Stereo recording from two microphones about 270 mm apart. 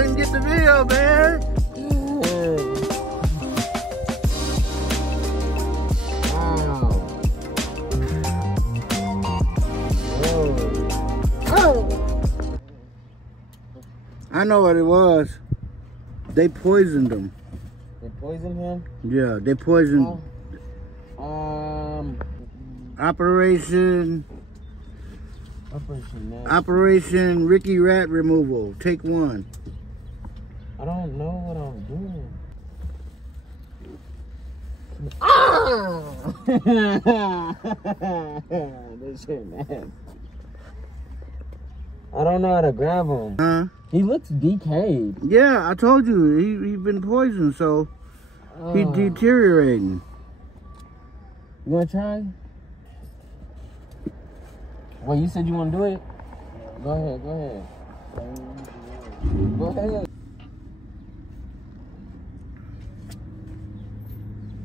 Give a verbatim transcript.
Get the video, man. Wow. Whoa. I know what it was. They poisoned him. They poisoned him? Yeah, they poisoned. Oh. Um. Operation. Operation. Operation Ricky Rat Removal. Take one. I don't know what I'm doing. Ah! This shit nasty. I don't know how to grab him. Huh? He looks decayed. Yeah, I told you. He, he's been poisoned, so uh, he's deteriorating. You want to try? Well, you said you want to do it? Go ahead, go ahead. Go ahead.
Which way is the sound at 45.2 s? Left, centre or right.
Centre.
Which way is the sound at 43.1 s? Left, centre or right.
Centre.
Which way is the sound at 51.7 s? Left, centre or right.
Centre.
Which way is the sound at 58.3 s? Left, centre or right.
Centre.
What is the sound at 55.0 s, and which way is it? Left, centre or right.
A man's voice, centre.